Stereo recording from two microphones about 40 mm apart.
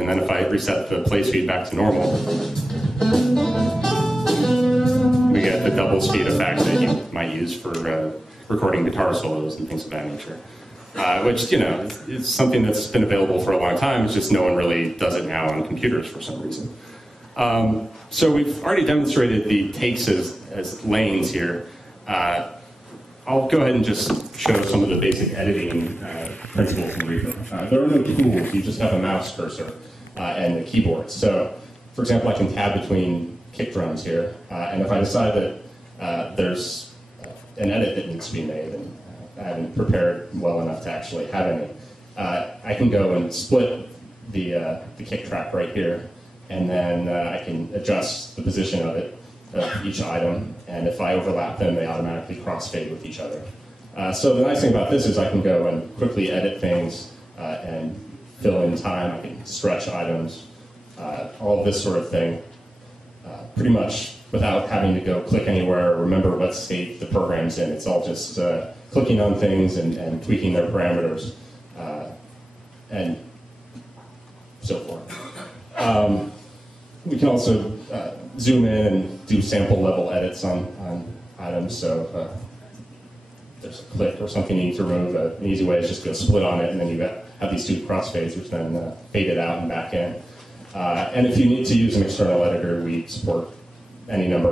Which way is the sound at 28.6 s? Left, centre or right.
Centre.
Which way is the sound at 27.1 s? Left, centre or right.
Centre.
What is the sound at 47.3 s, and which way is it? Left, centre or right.
Speech, centre.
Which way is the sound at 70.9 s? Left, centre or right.
Centre.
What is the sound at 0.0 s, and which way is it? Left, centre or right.
A man's voice, centre.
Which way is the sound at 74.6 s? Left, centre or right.
Centre.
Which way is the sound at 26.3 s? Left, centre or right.
Left.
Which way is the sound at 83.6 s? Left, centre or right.
Centre.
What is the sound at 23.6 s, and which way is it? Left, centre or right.
Speech, centre.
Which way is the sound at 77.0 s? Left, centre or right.
Centre.